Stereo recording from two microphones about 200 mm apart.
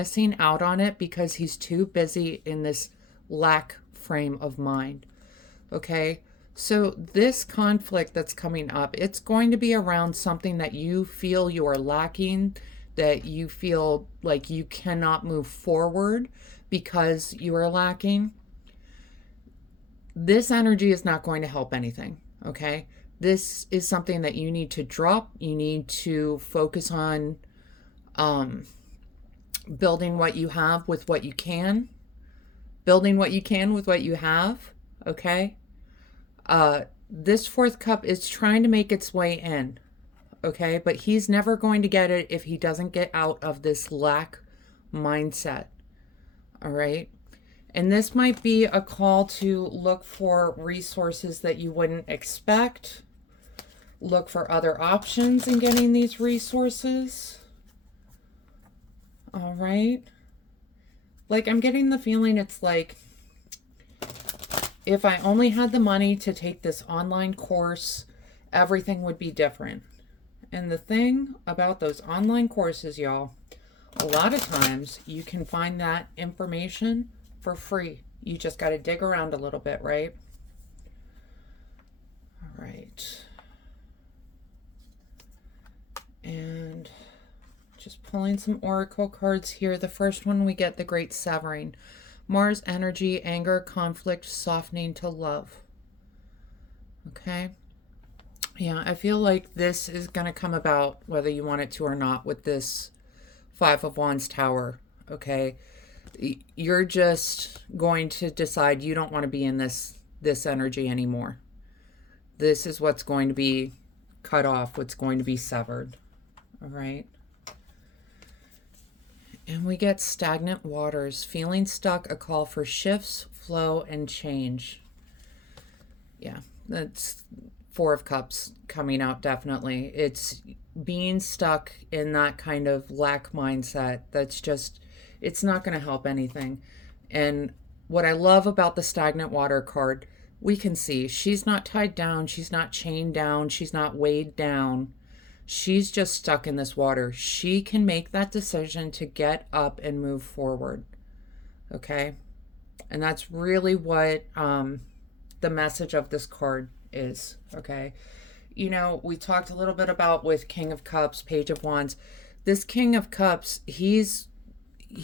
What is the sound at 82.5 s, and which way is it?
Speech, 65° left (ahead or behind).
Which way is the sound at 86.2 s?
65° left (ahead or behind).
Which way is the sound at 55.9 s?
60° left (ahead or behind).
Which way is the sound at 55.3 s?
30° left (ahead or behind).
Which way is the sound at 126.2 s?
50° left (ahead or behind).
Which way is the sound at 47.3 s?
50° left (ahead or behind).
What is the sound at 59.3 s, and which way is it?
Speech, 60° left (ahead or behind).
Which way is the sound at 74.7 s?
60° left (ahead or behind).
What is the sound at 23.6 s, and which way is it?
Speech, 50° left (ahead or behind).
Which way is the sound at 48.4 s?
55° left (ahead or behind).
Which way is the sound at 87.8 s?
65° left (ahead or behind).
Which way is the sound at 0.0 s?
45° left (ahead or behind).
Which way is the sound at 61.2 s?
65° left (ahead or behind).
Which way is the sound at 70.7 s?
65° left (ahead or behind).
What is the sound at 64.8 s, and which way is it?
Speech, 65° left (ahead or behind).